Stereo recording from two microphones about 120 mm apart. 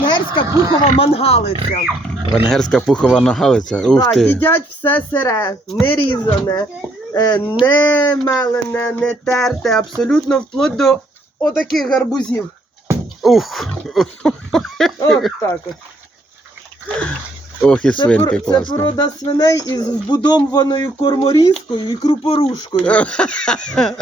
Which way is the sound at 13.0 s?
Centre (ahead or behind).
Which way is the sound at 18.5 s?
40° left (ahead or behind).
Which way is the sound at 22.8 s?
10° left (ahead or behind).